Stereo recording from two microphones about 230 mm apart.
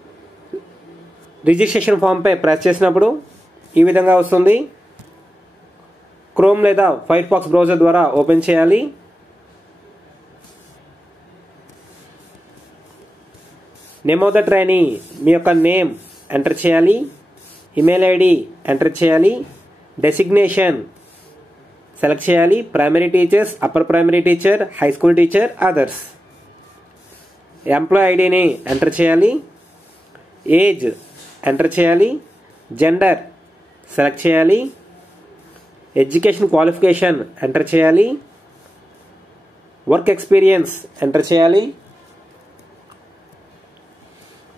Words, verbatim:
Registration ఫామ్పై press చేసినప్పుడు ఈ విధంగా వస్తుంది. క్రోమ్ లేదా ఫైర్ ఫాక్స్ బ్రౌజర్ ద్వారా ఓపెన్ చేయాలి. నేమ్ ఆఫ్ ద ట్రైనీ మీ యొక్క నేమ్ ఎంటర్ చేయాలి. ఇమెయిల్ ఐడి ఎంటర్ చేయాలి. డెసిగ్నేషన్ సెలెక్ట్ చేయాలి. Primary teachers, upper primary teacher, high school teacher, others. Employee ఐడిని ఎంటర్ చేయాలి. ఏజ్ ఎంటర్ చేయాలి. జెండర్ సెలెక్ట్ చేయాలి. ఎడ్యుకేషన్ క్వాలిఫికేషన్ ఎంటర్ చేయాలి. వర్క్ ఎక్స్పీరియన్స్ ఎంటర్ చేయాలి.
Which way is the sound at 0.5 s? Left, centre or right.
Centre.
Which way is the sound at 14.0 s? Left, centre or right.
Centre.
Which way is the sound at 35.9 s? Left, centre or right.
Centre.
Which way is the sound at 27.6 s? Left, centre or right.
Centre.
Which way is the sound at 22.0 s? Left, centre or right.
Centre.